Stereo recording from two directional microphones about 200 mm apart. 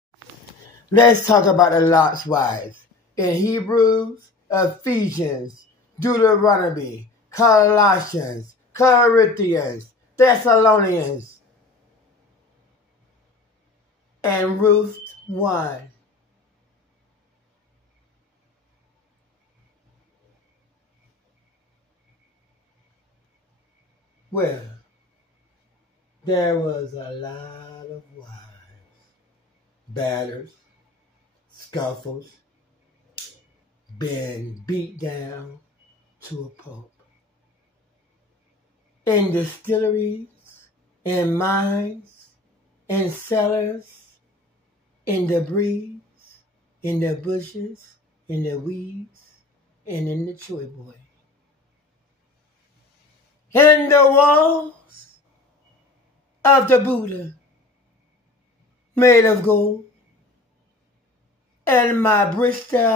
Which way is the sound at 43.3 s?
10° left (ahead or behind).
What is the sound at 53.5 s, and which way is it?
Speech, 15° left (ahead or behind).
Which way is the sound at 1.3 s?
15° left (ahead or behind).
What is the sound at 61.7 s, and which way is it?
Speech, 10° left (ahead or behind).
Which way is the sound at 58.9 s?
15° left (ahead or behind).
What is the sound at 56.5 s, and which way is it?
Speech, 10° left (ahead or behind).